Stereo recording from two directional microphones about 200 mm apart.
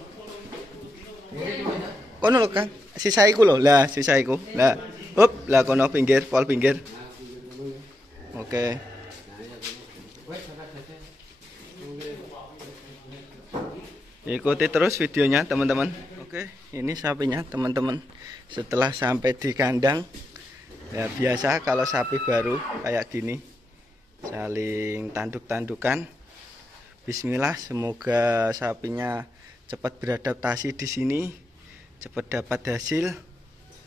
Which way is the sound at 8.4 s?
15° right (ahead or behind).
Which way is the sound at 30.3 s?
5° right (ahead or behind).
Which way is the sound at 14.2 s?
5° right (ahead or behind).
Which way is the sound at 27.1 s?
15° right (ahead or behind).